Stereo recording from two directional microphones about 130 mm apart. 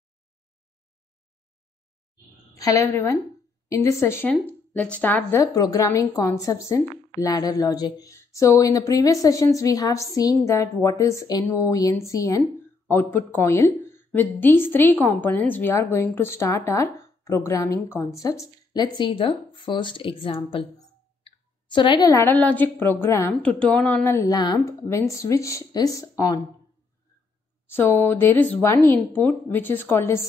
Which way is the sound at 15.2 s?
15° left (ahead or behind).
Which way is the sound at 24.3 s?
35° left (ahead or behind).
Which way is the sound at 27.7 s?
15° left (ahead or behind).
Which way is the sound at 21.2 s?
40° left (ahead or behind).